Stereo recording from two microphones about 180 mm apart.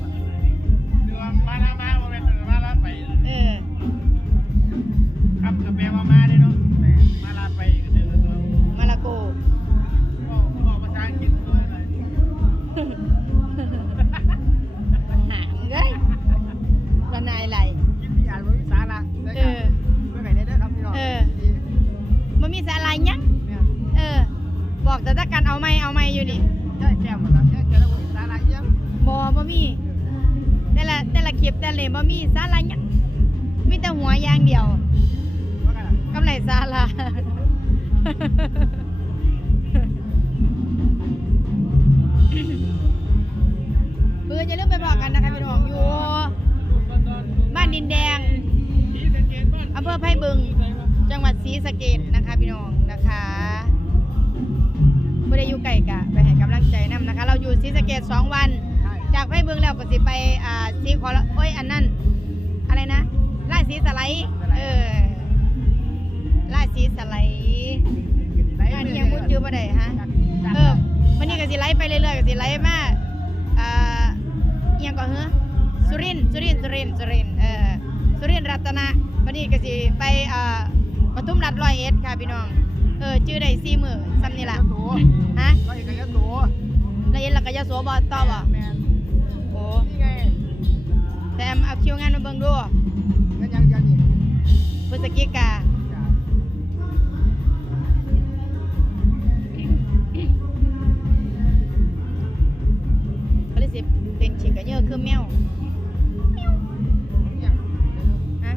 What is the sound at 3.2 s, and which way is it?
Music, 35° right (ahead or behind).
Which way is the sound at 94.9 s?
5° left (ahead or behind).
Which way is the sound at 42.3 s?
5° left (ahead or behind).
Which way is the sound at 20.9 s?
Centre (ahead or behind).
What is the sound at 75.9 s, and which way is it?
Speech, centre (ahead or behind).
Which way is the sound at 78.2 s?
Centre (ahead or behind).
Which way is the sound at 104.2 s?
5° right (ahead or behind).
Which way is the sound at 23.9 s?
Centre (ahead or behind).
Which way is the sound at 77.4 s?
Centre (ahead or behind).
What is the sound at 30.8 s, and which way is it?
Speech, 5° left (ahead or behind).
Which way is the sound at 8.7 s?
40° right (ahead or behind).